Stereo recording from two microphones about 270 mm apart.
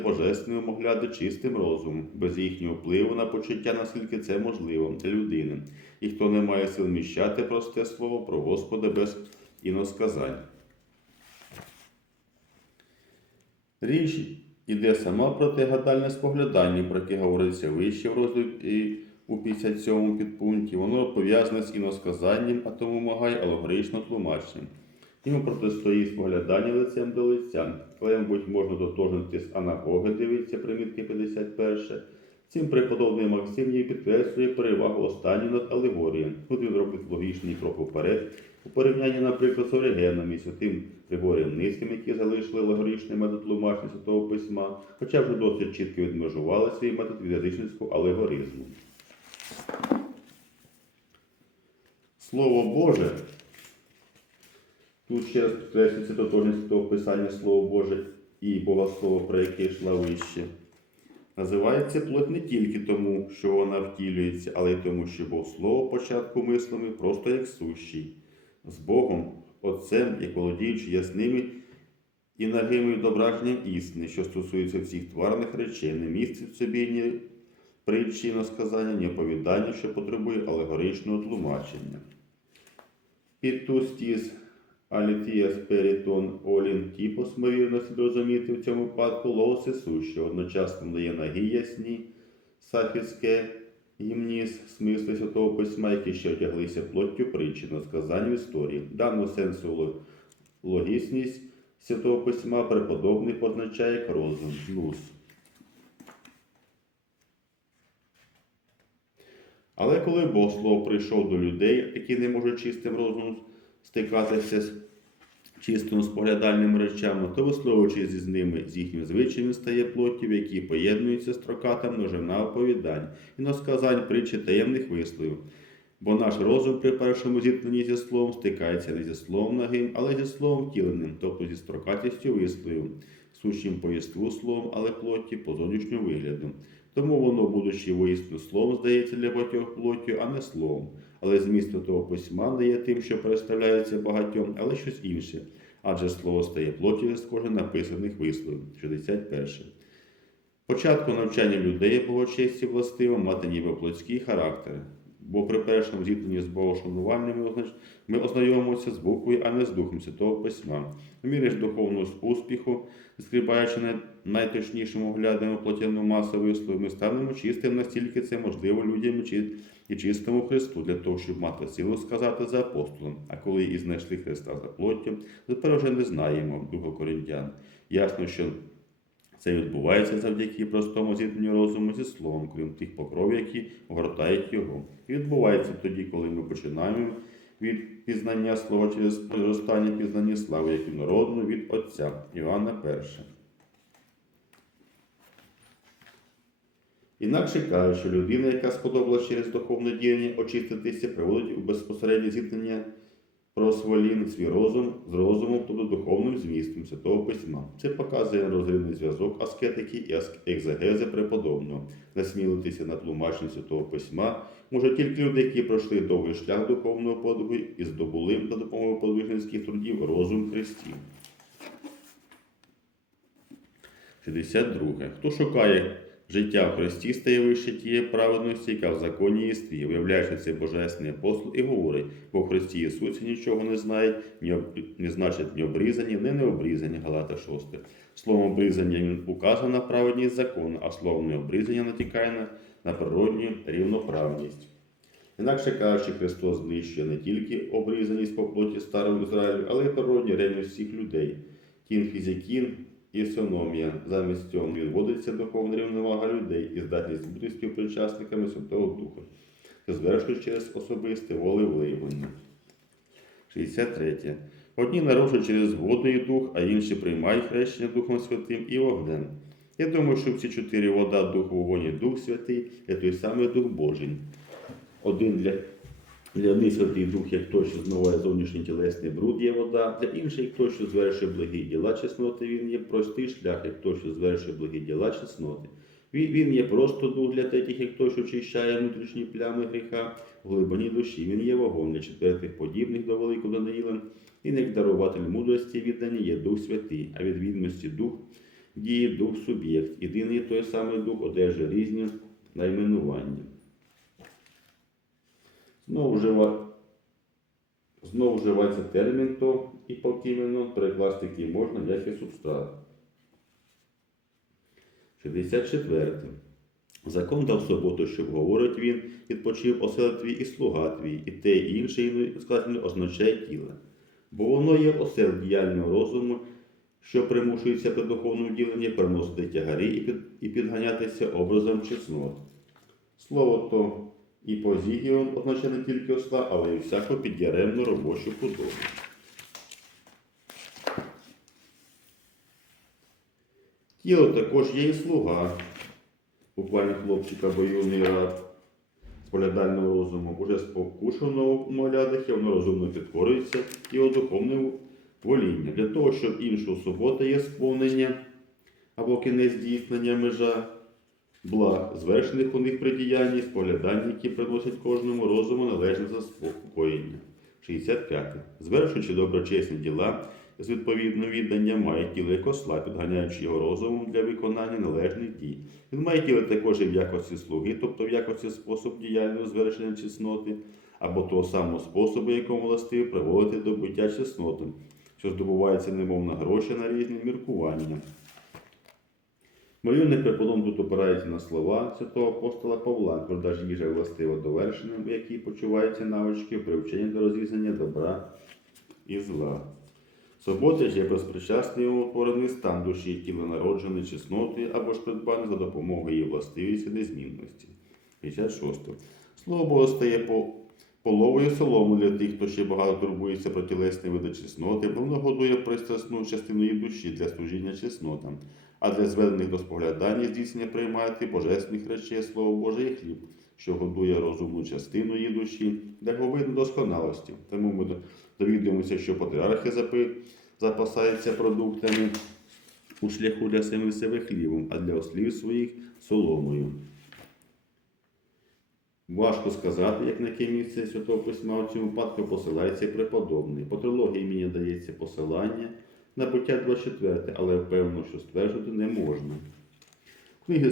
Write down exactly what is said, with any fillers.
божественним огляди чистим розум, без їхнього впливу на почуття, наскільки це можливо для людини. І хто не має сил вміщати просте слово про Господа без іносказань. Річ іде сама про те гадальне споглядання, про яке говориться вище в розділі у п'ятдесят сьомому підпункті. Воно пов'язане з іносказанням, а тому вимагає алегоричного тлумачення. Йому протистоїть споглядання лицем до лиця, але, мабуть, можна дотожнити з анагоги, дивіться примітки п'ятдесят перше. Цим преподобний Максим її підкреслює перевагу останньої над алегорією. Тут він робить логічний крок уперед, у порівнянні, наприклад, з Оригеном і святим Григорієм Низьким, які залишили алегоричний метод тлумачення Святого Письма, хоча вже досить чітко відмежували свій метод від язичницького алегоризму. Слово Боже. Тут ще раз підкреслюється тотожність Святого Писання Слово Боже і Богослово, про яке йшла вище. Називається плоть не тільки тому, що вона втілюється, але й тому, що Бог Слово початку мислами просто як сущий. З Богом, Отцем, як володіючи ясними і нагими відображенням істини, що стосується всіх тварних речей, не містить в собі ні притчі, ні насказання, ні оповідання, що потребує алегоричного тлумачення. Пітустіс Алітія Спірітон Олін Тіпос, ймовірно, слід розуміти в цьому випадку логоси сущі, одночасно дає нагі ясні, сафірське гімніс, смисли Святого Письма, які ще одяглися плоттю притчі, насказань в історії. Дану сенсу логісність Святого Письма преподобний позначає як розум, нус. Але коли Бог Слово прийшов до людей, які не можуть чистим розумом стикатися з чистим споглядальними речами, то, висловуючись з ними, з їхнім звичаєм, стає плоттю, в якій поєднується строката множина оповідань, іносказань, притчі, таємних висловів. Бо наш розум при першому зіткненні зі словом стикається не зі словом нагим, але зі словом втіленим, тобто зі строкатістю висловів, сущим по єству словом, але плоті по зовнішньому вигляду. Тому воно, будучи воістину словом, здається для багатьох плоттю, а не словом. Але зміст того письма дає тим, що представляється багатьом, але щось інше. Адже слово стає плоттю, схоже написаних висловів. шістдесят перше. Початку навчання людей богочесті властиво мати ніби плотський характер. Бо при першому зіткненні з богошануванням ми ознайомимося з буквою, а не з духом Святого Письма. В мірі ж духовного успіху, скріпаючи найточнішим оглядом плотяну масу висловів, ми станемо чистим настільки це можливо людям і чистому Христу, для того, щоб мати силу сказати за апостолом. А коли і знайшли Христа за плоттю, тепер вже не знаємо, Друге Коринтян. Ясно, що це відбувається завдяки простому зіткненню розуму зі словом, крім тих покровів, які огортають його. І відбувається тоді, коли ми починаємо від пізнання слова через зростання пізнання слави, як народну від Отця. Іоанна перше. Інакше кажуть, що людина, яка сподобалась через духовне діяння очиститися, приводить у безпосереднє зіткнення просволін свій розум з розумом, тобто духовним змістом Святого Письма. Це показує розривний зв'язок аскетики і екзегези преподобного. Насмілитися на тлумачення Святого Письма може тільки люди, які пройшли довгий шлях духовного подвигу і здобули за допомогою подвижницьких трудів розум Христів. шістдесят друге. Хто шукає життя в Христі, стає вище тієї праведності, яка в законі єстві, виявляючи цей божественний апостол і говорить, бо в Христі Ісусі нічого не знають, ні, не значить ні обрізані, ні необрізані. Галата шосте. Словом обрізання він указує на праведність закону, а словом необрізання натякає на, на природню рівноправність. Інакше кажучи, Христос знищує не тільки обрізаність по плоті старого Ізраїлю, але й природню ревність всіх людей. Кін, фізікін і сономія. Замість цього відводиться духовна рівновага людей і здатність бути співпричасниками Святого Духа, що звершують через особисте волевиявлення. шістдесят третє. Одні народжують через воду і дух, а інші приймають хрещення Духом Святим і вогнем. Я думаю, що всі чотири – вода, дух, вогонь і Дух Святий – це той самий Дух Божий. Один для, для одних Святий Дух, як той, що змиває зовнішній тілесний бруд, є вода, для інших, як той, що звершує благі діла чесноти, він є простий шлях, як той, що звершує благі діла чесноти. Він, він є просто дух для третіх, як той, що очищає внутрішні плями гріха в глибині душі. Він є вогонь для четвертих, подібних до великого Даниїла. Він, як даруватель мудрості і віддання, є Дух Святий, а від відомості дух діє дух суб'єкт. Єдиний той самий дух одержує різні найменування. Знову вжива... Знову вживається термін «то» і покіменно перекласти який можна як і субстрат. шістдесят четверте. Закон дав суботу, щоб, говорить він, відпочив осел твій і слуга твій, і те і інше сказане означає тіло. Бо воно є осел діяльного розуму, що примушується при духовному діленні переносити тягарі і, під... і підганятися образом чеснот. Слово «то» і «позігіон» означає не тільки осла, але й всяку підяремну робочу худобу. Тіло також є і слуга, буквально хлопчика, бо юний раб споглядального розуму. Уже спокушеного у молядихи, воно розумно підкорюється його духовне воління. Для того, щоб іншого субота є сповнення або кінець здійснення межа благ, звершених у них при діянні, споглядання, які приносять кожному розуму належне заспокоєння. шістдесят п'яте. Звершуючи доброчесні діла, з відповідним відданням має тіло як осла, підганяючи його розумом для виконання належних дій. Він має тіло також і в якості слуги, тобто в якості способу діяльного звершення чесноти, або того самого способу, якому властиво приводити до буття чесноти, що здобувається немов на гроші на різні міркування. Малюнок преподом тут опирається на слова святого апостола Павла, продаж їжа властиво довершеним, у якій почуваються навички привчення до розрізнення добра і зла. Субота ж є безпричасний утворений стан душі, тіла народженої чесноти або ж придбаний за допомогою її властивості незмінності. п'ятдесят шосте. Слово Боже стає половою солому для тих, хто ще багато турбується про тілесні види чесноти, воно годує пристрасну частину її душі для служіння чеснотам, а для зведених до споглядання здійснення приймати божественних речей Слово Боже є хліб, що годує розумну частину її душі для глибини досконалості. Тому ми довідуємося, що патріархи запасаються продуктами у шляху для самих себе хлібом, а для ослів своїх соломою. Важко сказати, як на яке місце Святого Письма в цьому випадку посилається преподобний. По трилогії мені дається посилання на буття двадцять четверте, але впевнено, що стверджувати не можна.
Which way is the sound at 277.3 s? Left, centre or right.
Left.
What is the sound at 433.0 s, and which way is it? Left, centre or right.
A man's voice, left.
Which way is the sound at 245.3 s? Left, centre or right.
Left.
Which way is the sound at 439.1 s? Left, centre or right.
Left.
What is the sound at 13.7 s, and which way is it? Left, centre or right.
Speech, left.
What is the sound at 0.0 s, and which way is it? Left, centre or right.
Speech, left.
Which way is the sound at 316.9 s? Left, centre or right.
Left.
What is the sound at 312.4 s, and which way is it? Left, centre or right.
Speech, left.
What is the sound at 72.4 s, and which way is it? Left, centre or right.
A man's voice, left.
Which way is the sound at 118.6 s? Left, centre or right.
Left.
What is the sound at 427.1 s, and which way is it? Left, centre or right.
A man's voice, left.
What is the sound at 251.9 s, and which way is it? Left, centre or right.
Speech, left.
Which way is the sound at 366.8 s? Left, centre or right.
Left.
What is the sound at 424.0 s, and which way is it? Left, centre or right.
Speech, left.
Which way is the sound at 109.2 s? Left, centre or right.
Left.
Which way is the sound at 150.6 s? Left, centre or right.
Left.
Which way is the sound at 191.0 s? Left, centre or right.
Left.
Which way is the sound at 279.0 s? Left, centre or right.
Left.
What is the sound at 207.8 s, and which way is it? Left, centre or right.
Speech, left.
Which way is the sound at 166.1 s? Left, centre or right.
Left.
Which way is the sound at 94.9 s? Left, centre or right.
Left.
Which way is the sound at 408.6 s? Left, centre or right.
Left.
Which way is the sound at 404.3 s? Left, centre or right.
Left.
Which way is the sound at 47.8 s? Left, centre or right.
Left.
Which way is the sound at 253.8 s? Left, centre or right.
Left.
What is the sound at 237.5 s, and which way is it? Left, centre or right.
Speech, left.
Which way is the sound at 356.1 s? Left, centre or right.
Left.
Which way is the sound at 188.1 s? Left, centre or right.
Left.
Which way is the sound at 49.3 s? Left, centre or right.
Left.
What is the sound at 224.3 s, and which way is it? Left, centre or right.
Speech, left.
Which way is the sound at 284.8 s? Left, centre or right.
Left.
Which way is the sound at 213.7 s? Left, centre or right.
Left.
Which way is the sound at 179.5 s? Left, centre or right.
Left.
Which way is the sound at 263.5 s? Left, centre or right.
Left.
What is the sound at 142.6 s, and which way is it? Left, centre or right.
Speech, left.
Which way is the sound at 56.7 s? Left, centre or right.
Left.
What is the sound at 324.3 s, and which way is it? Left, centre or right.
Speech, left.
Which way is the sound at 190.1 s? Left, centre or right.
Left.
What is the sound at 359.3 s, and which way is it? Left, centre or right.
A man's voice, left.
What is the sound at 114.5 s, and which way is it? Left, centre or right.
Speech, left.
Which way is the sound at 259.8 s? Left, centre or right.
Left.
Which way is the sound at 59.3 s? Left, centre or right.
Left.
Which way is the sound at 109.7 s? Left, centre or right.
Left.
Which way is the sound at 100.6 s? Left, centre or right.
Left.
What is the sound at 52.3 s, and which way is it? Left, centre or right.
Speech, left.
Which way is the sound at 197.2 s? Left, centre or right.
Left.